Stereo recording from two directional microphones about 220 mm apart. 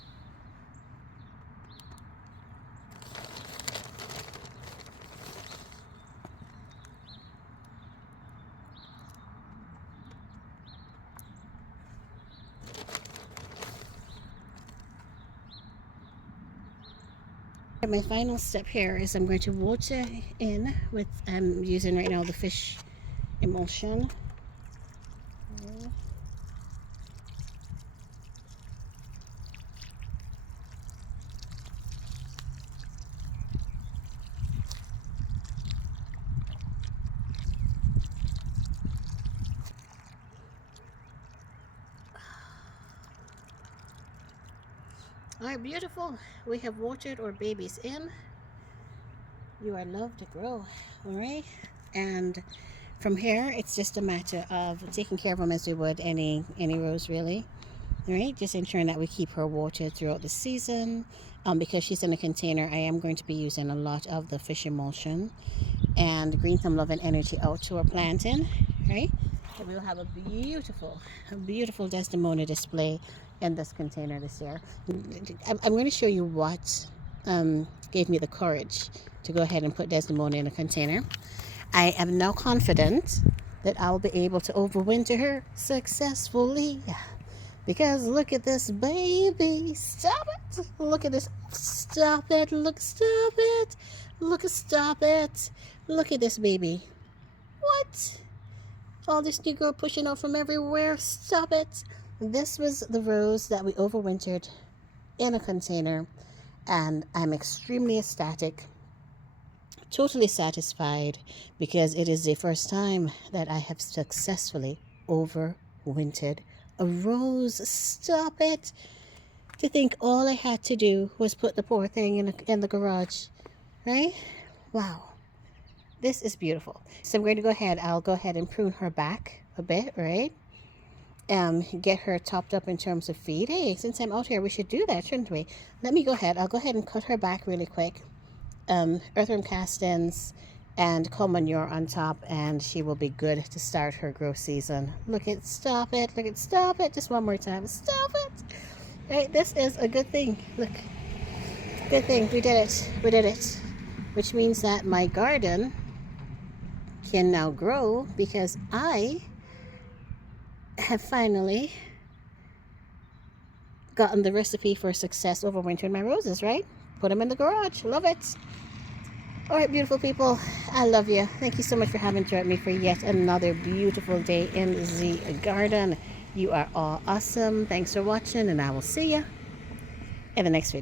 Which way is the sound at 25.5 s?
5° left (ahead or behind).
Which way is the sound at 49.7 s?
20° right (ahead or behind).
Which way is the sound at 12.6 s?
20° left (ahead or behind).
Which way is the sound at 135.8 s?
15° right (ahead or behind).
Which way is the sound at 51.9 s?
45° right (ahead or behind).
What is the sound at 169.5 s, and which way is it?
A woman's voice, 10° right (ahead or behind).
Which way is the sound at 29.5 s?
5° left (ahead or behind).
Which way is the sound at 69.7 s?
50° right (ahead or behind).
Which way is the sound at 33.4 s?
5° right (ahead or behind).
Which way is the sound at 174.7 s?
50° right (ahead or behind).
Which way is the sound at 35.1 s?
Centre (ahead or behind).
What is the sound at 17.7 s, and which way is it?
A woman's voice, 10° right (ahead or behind).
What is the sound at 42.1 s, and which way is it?
Sigh, centre (ahead or behind).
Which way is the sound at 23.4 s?
45° right (ahead or behind).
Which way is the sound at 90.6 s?
15° right (ahead or behind).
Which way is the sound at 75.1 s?
25° right (ahead or behind).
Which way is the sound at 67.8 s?
25° right (ahead or behind).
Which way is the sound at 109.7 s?
25° right (ahead or behind).